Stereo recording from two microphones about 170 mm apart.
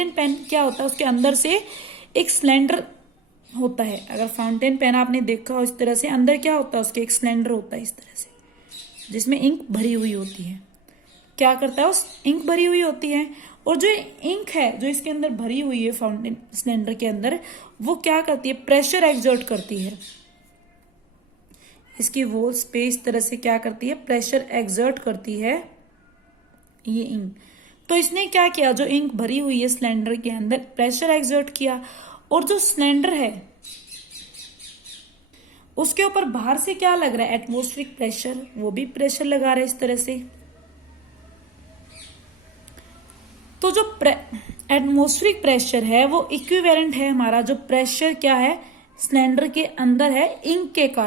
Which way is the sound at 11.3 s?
50° right (ahead or behind).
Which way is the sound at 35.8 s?
50° right (ahead or behind).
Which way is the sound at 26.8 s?
50° right (ahead or behind).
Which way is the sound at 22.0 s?
55° right (ahead or behind).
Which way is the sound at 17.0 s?
50° right (ahead or behind).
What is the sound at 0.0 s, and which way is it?
A woman's voice, 40° right (ahead or behind).